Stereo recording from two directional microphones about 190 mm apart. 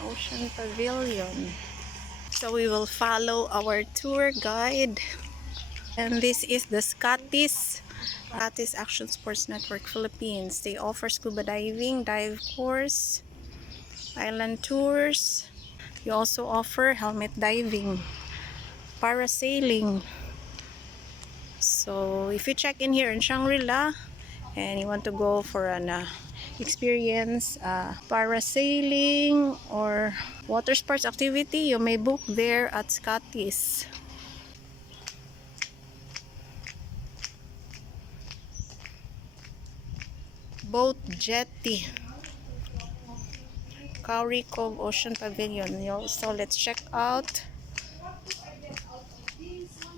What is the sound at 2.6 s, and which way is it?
Speech, 10° right (ahead or behind).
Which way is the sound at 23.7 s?
10° right (ahead or behind).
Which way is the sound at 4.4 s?
10° right (ahead or behind).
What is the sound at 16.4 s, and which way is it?
Speech, 20° left (ahead or behind).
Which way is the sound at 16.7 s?
5° right (ahead or behind).